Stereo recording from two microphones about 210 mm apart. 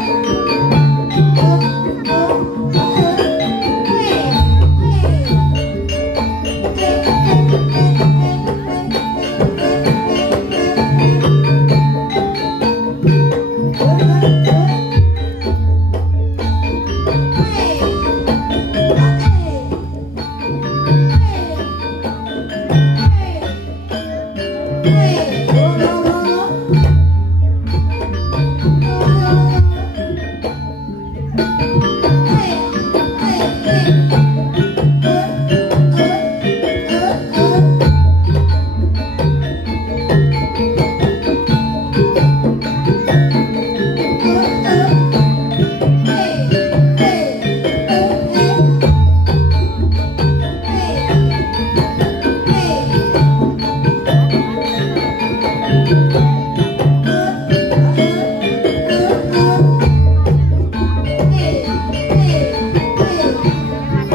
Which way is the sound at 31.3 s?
50° left (ahead or behind).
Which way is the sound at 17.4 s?
45° left (ahead or behind).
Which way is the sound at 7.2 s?
45° left (ahead or behind).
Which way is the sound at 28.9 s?
45° left (ahead or behind).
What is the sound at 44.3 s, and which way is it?
Music, 45° left (ahead or behind).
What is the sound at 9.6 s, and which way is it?
Music, 45° left (ahead or behind).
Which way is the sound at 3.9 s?
40° left (ahead or behind).